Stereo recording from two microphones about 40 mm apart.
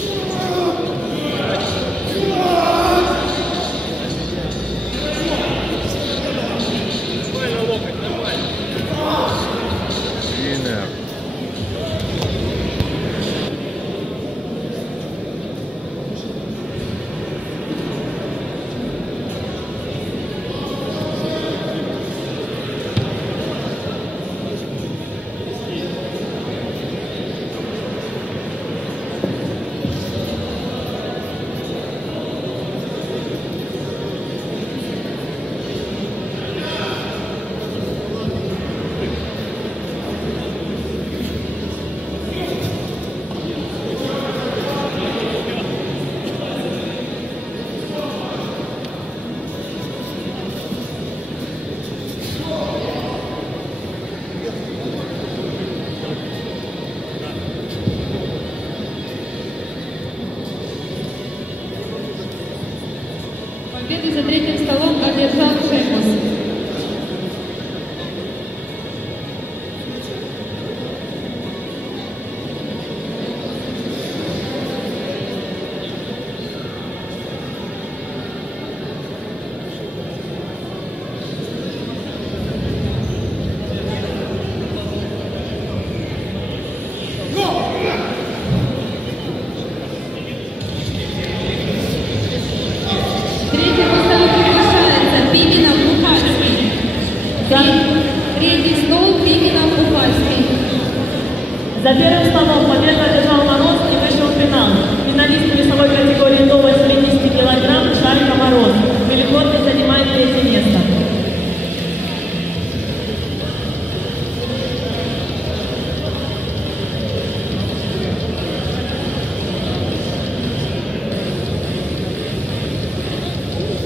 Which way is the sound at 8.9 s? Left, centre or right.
Centre.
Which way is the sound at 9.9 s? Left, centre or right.
Left.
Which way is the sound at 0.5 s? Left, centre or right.
Right.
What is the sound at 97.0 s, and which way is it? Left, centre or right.
Vehicle, left.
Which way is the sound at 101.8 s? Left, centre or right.
Left.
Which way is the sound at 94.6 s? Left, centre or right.
Right.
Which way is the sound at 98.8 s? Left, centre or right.
Left.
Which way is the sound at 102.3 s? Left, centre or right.
Left.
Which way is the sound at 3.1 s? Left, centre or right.
Left.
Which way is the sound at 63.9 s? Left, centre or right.
Right.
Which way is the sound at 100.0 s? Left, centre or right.
Left.